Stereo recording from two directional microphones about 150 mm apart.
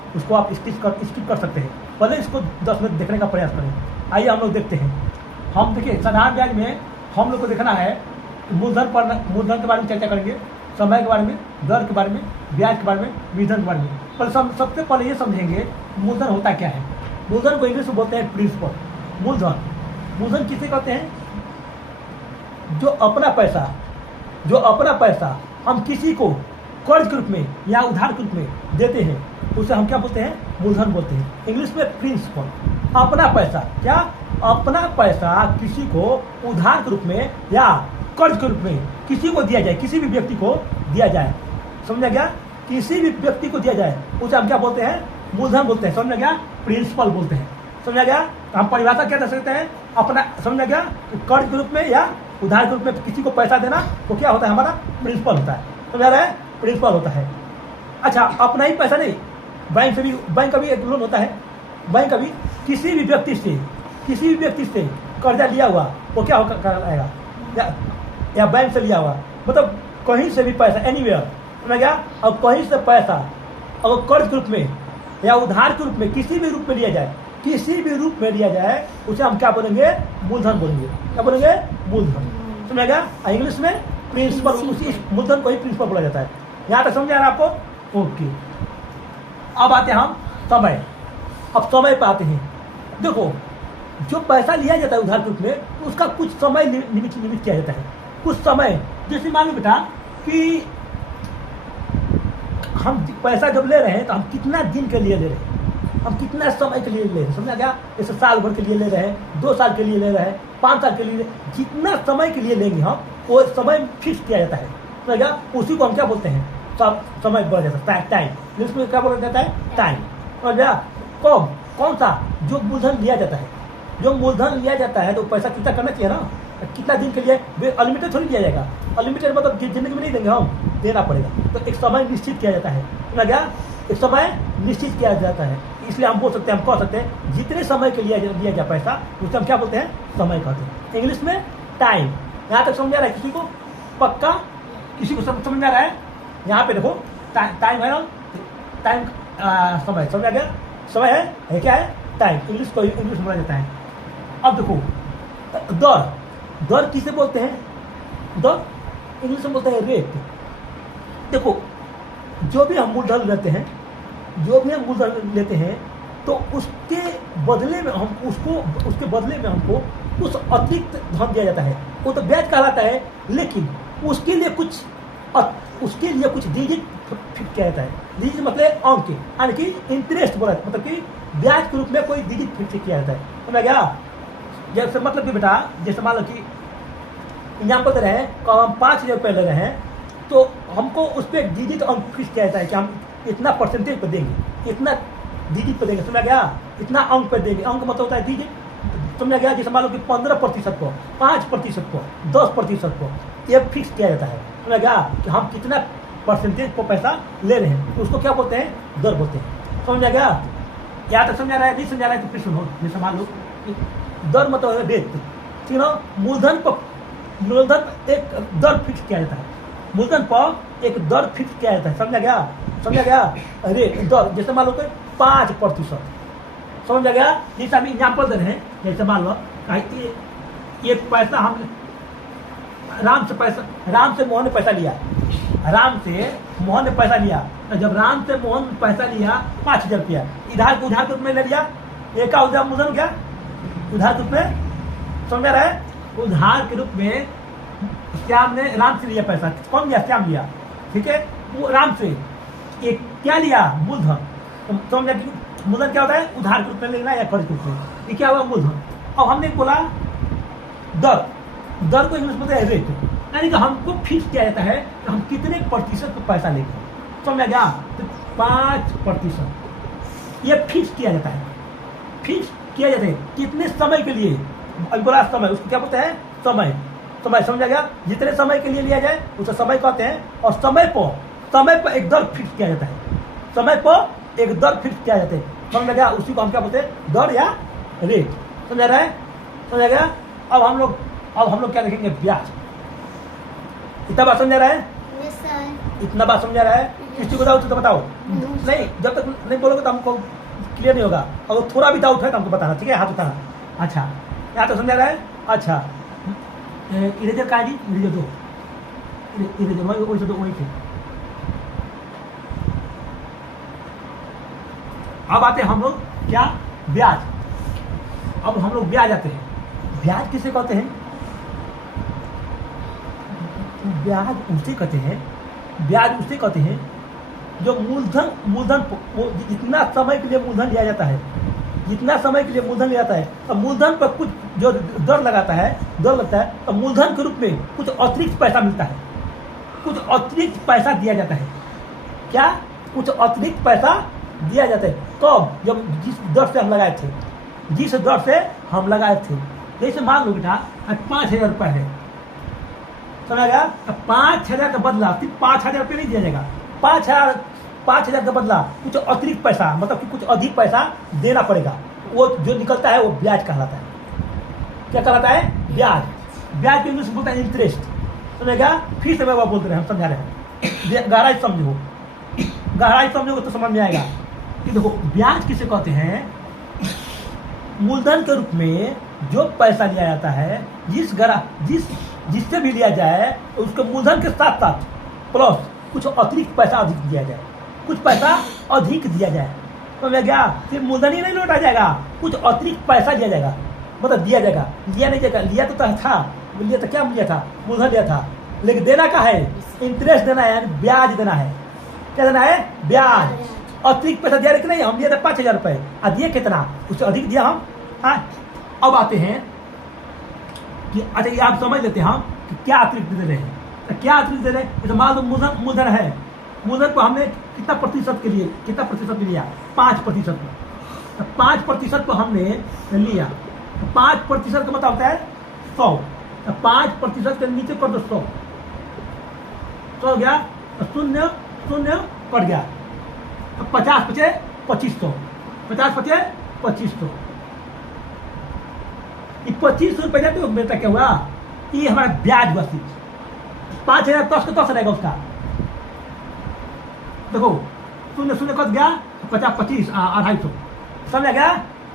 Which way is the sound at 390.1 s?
20° right (ahead or behind).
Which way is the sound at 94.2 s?
25° right (ahead or behind).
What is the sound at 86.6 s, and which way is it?
Speech, 25° right (ahead or behind).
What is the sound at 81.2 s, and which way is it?
Speech, 30° right (ahead or behind).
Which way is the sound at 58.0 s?
25° right (ahead or behind).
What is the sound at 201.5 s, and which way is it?
A man's voice, 30° right (ahead or behind).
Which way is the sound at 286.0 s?
20° right (ahead or behind).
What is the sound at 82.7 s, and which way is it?
Speech, 25° right (ahead or behind).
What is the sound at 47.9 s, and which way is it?
Speech, 20° right (ahead or behind).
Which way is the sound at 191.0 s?
25° right (ahead or behind).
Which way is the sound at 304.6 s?
25° right (ahead or behind).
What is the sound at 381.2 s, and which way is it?
Speech, 20° right (ahead or behind).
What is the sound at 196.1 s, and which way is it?
A man's voice, 30° right (ahead or behind).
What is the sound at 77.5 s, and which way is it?
Speech, 25° right (ahead or behind).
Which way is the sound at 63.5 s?
20° right (ahead or behind).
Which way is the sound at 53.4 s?
20° right (ahead or behind).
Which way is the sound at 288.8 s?
30° right (ahead or behind).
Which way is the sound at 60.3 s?
25° right (ahead or behind).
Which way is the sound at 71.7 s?
25° right (ahead or behind).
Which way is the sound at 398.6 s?
30° right (ahead or behind).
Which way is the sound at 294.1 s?
25° right (ahead or behind).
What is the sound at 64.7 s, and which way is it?
Speech, 25° right (ahead or behind).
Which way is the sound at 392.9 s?
20° right (ahead or behind).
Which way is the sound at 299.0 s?
20° right (ahead or behind).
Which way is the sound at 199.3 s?
30° right (ahead or behind).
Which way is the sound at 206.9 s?
20° right (ahead or behind).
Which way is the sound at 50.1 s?
20° right (ahead or behind).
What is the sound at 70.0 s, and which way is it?
Speech, 20° right (ahead or behind).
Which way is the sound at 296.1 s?
30° right (ahead or behind).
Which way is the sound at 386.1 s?
25° right (ahead or behind).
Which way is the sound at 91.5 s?
30° right (ahead or behind).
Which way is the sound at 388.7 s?
20° right (ahead or behind).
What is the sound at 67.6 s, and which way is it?
Speech, 25° right (ahead or behind).